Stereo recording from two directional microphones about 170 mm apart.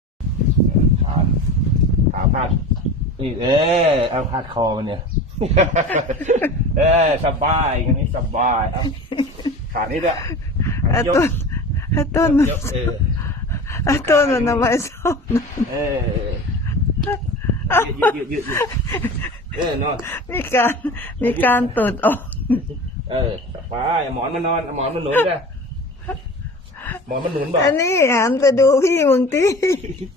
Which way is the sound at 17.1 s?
15° left (ahead or behind).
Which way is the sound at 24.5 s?
40° right (ahead or behind).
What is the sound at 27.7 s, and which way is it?
A woman's voice, 15° left (ahead or behind).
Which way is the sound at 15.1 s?
15° left (ahead or behind).